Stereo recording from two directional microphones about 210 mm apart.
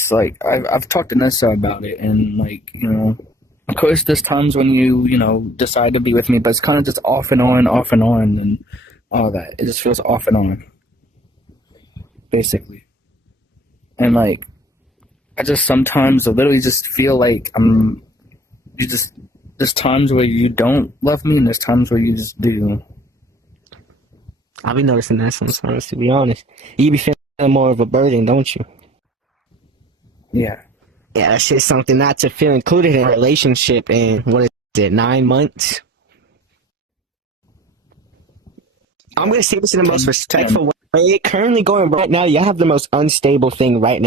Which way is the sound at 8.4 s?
35° left (ahead or behind).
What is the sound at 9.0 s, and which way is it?
Speech, 35° left (ahead or behind).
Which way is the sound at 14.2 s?
15° right (ahead or behind).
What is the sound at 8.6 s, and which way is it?
Speech, 55° left (ahead or behind).